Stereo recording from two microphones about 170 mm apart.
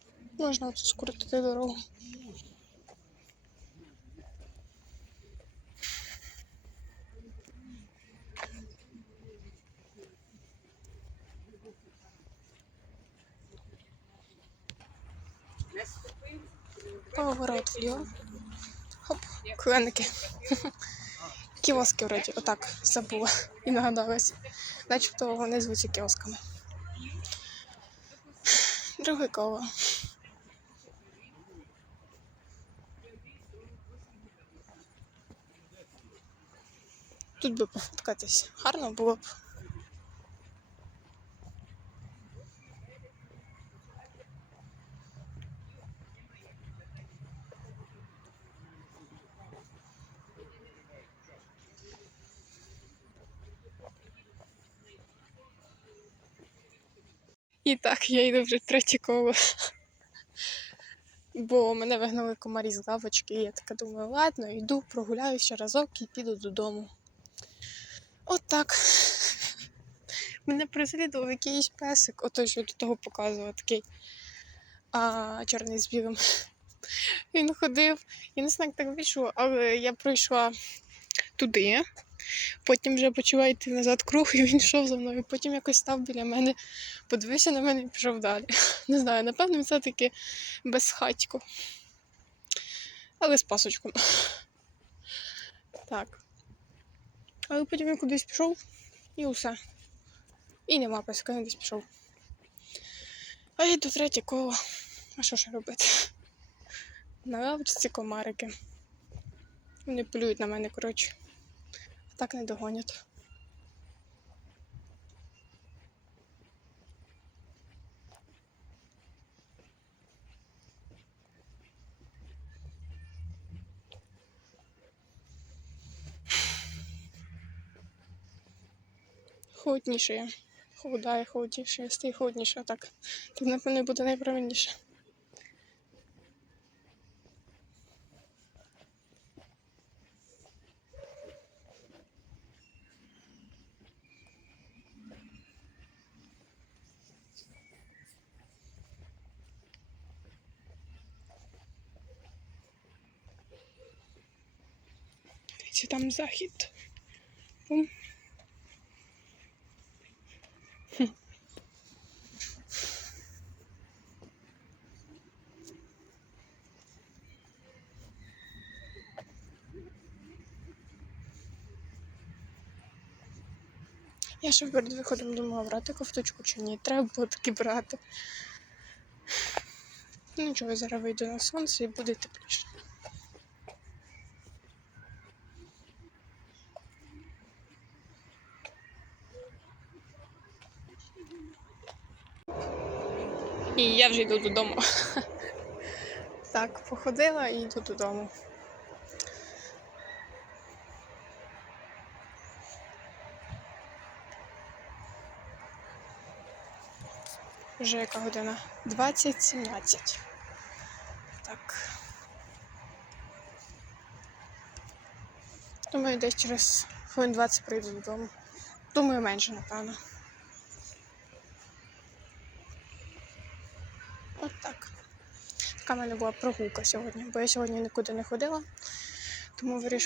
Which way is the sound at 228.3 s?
20° left (ahead or behind).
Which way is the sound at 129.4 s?
35° left (ahead or behind).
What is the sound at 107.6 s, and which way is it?
Speech, 35° left (ahead or behind).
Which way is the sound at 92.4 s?
30° left (ahead or behind).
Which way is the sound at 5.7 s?
30° left (ahead or behind).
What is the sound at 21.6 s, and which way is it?
A woman's voice, 20° left (ahead or behind).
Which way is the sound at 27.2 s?
10° left (ahead or behind).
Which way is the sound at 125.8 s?
25° left (ahead or behind).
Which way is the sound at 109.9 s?
35° left (ahead or behind).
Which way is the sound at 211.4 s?
15° left (ahead or behind).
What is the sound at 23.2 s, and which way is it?
Speech, 20° left (ahead or behind).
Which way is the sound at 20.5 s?
20° left (ahead or behind).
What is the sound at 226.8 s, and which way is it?
Speech, 20° left (ahead or behind).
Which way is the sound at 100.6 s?
30° left (ahead or behind).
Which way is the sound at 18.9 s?
20° left (ahead or behind).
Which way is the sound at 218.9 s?
15° left (ahead or behind).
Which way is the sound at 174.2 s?
20° left (ahead or behind).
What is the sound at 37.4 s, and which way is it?
Speech, 15° left (ahead or behind).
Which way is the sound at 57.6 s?
5° left (ahead or behind).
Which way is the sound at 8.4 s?
10° right (ahead or behind).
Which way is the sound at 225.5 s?
15° left (ahead or behind).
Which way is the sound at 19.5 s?
20° left (ahead or behind).